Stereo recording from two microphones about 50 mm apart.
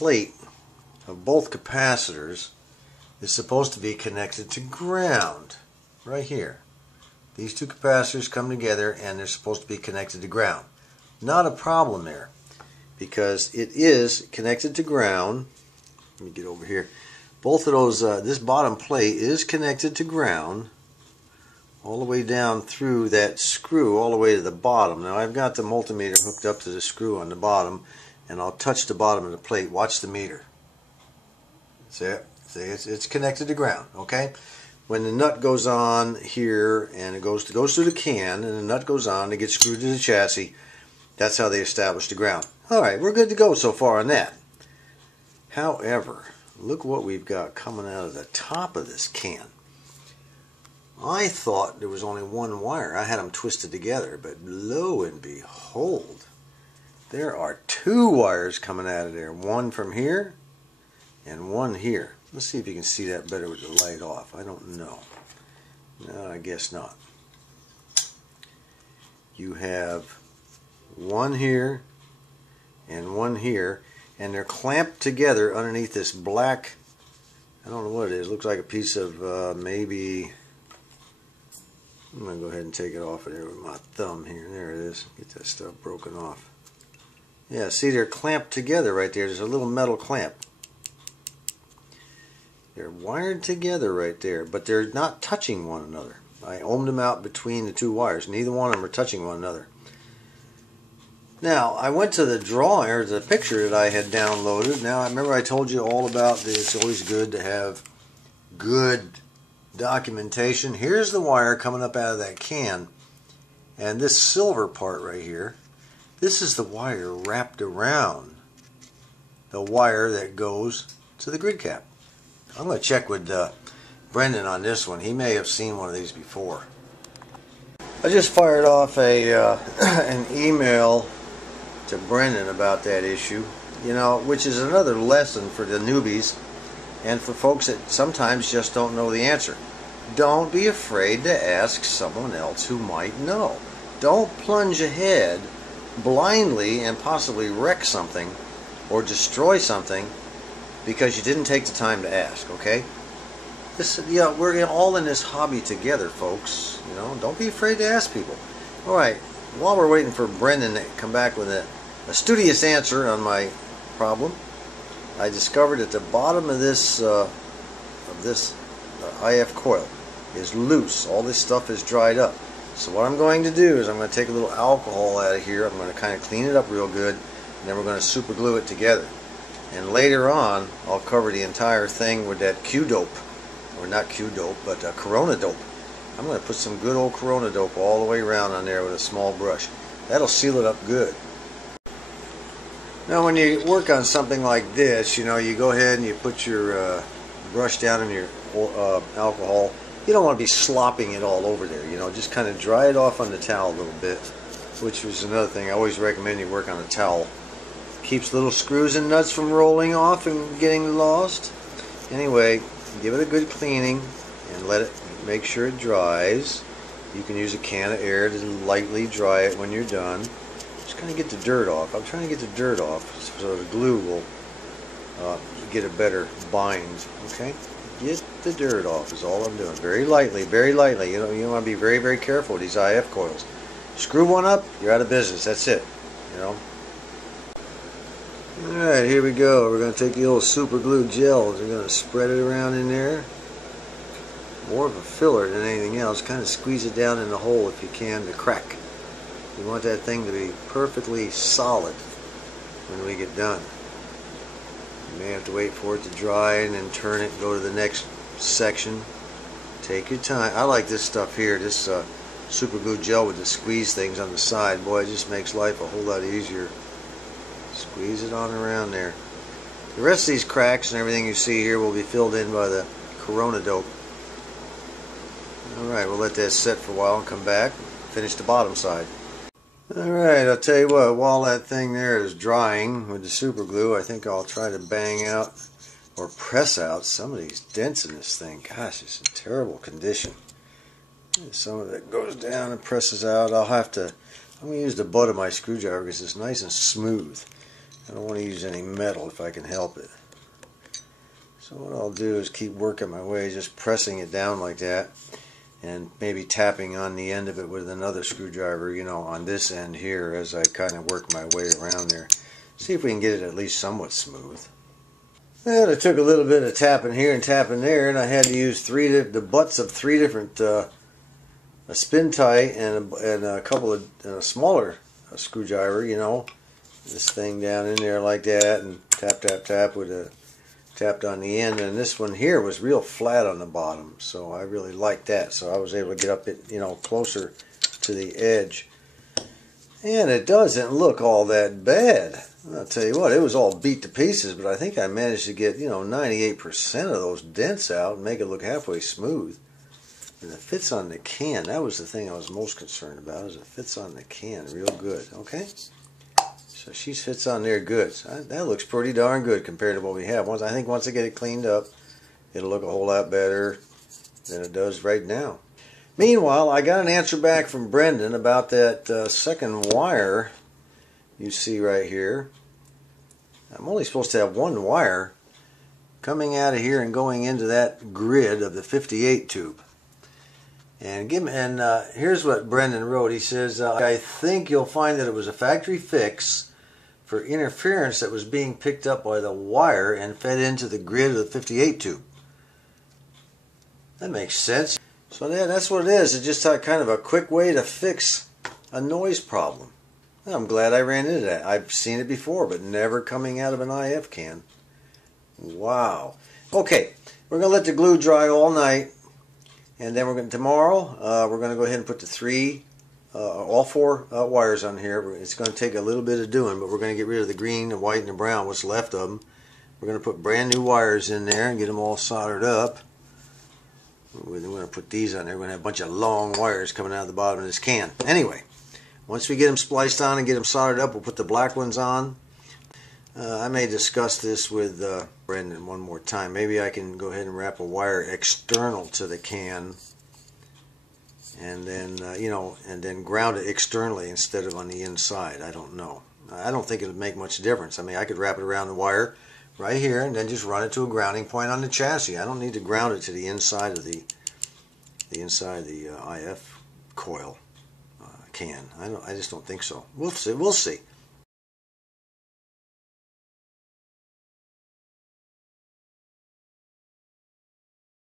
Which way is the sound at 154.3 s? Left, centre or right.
Centre.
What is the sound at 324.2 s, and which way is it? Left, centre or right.
Speech, centre.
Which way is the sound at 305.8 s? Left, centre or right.
Centre.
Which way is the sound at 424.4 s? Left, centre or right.
Centre.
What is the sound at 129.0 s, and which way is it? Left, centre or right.
Speech, left.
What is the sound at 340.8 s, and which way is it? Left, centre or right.
Speech, centre.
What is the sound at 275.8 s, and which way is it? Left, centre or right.
Speech, centre.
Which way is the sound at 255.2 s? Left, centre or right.
Centre.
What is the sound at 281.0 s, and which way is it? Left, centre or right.
Speech, centre.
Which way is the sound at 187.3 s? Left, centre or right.
Centre.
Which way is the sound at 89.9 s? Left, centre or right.
Left.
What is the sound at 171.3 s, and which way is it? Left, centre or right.
Speech, left.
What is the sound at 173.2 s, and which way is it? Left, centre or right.
Speech, left.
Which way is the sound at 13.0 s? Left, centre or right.
Left.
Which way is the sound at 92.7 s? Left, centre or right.
Centre.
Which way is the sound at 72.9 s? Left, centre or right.
Centre.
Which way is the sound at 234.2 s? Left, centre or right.
Centre.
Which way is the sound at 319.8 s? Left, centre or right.
Centre.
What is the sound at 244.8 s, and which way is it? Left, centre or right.
Speech, centre.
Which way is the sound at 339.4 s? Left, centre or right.
Centre.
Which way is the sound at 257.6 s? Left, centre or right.
Centre.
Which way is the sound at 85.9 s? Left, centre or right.
Centre.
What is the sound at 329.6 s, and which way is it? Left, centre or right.
Speech, centre.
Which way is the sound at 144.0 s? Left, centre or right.
Centre.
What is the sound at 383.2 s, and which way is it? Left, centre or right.
Speech, right.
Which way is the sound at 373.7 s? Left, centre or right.
Centre.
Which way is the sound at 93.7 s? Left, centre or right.
Centre.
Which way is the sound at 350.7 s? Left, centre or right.
Left.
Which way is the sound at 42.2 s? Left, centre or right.
Left.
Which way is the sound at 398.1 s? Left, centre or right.
Centre.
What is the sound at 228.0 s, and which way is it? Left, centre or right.
Speech, centre.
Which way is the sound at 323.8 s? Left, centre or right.
Left.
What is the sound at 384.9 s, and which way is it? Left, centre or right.
Speech, centre.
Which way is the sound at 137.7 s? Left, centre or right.
Centre.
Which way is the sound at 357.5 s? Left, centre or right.
Centre.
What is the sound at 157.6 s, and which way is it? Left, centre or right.
Speech, centre.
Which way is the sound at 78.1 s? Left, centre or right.
Left.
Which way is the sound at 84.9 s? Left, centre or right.
Left.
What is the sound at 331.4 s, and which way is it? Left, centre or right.
Speech, left.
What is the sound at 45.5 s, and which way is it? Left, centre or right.
Speech, centre.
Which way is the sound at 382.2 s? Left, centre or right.
Right.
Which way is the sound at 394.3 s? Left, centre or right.
Right.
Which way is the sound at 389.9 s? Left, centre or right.
Centre.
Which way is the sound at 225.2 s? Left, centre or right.
Centre.